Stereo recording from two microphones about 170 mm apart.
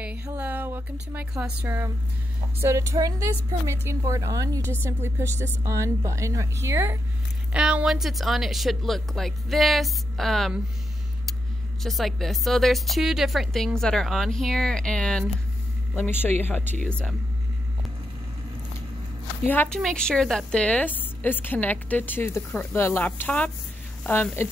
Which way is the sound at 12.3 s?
Centre (ahead or behind).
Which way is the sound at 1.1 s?
5° right (ahead or behind).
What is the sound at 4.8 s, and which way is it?
A woman's voice, 15° right (ahead or behind).